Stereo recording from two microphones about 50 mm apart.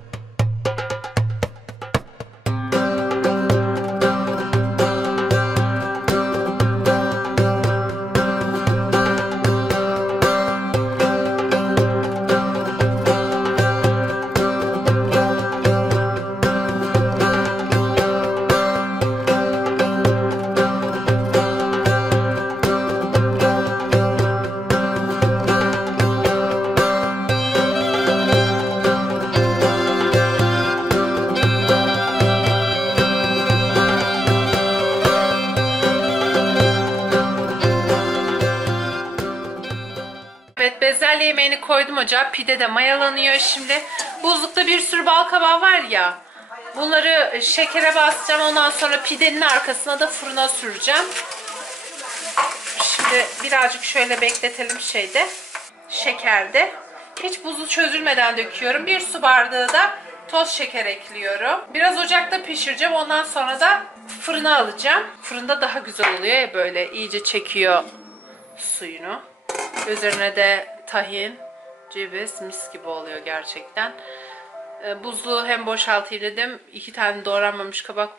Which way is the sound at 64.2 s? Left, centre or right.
Right.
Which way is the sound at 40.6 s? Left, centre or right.
Right.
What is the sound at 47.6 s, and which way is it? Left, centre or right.
A woman's voice, centre.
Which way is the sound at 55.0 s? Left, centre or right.
Centre.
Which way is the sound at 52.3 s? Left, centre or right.
Centre.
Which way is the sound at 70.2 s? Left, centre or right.
Right.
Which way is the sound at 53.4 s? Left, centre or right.
Centre.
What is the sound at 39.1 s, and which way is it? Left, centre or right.
Music, centre.